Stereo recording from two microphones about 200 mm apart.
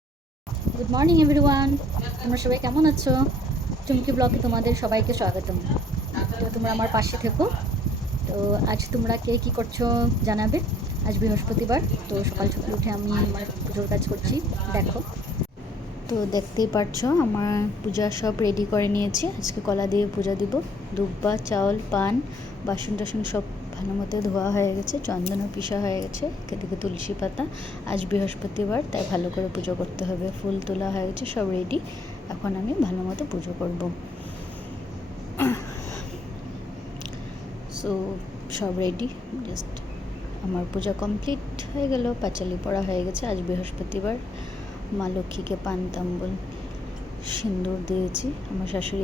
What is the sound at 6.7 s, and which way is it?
Speech, 15° right (ahead or behind).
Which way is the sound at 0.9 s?
20° right (ahead or behind).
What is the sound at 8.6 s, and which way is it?
A woman's voice, 20° right (ahead or behind).